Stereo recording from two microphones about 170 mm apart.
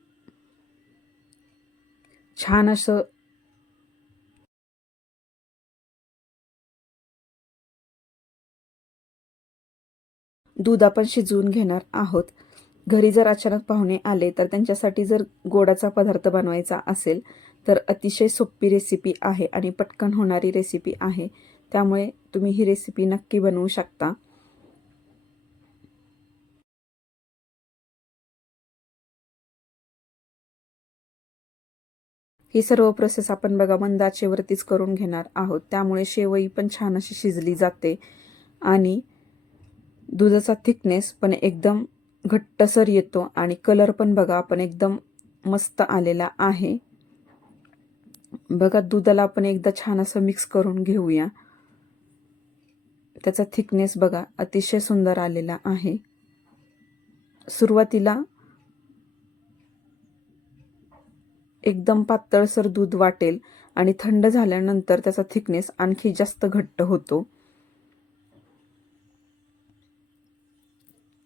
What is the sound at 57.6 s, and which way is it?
Speech, 20° left (ahead or behind).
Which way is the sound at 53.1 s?
20° left (ahead or behind).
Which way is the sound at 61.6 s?
25° left (ahead or behind).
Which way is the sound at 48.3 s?
15° left (ahead or behind).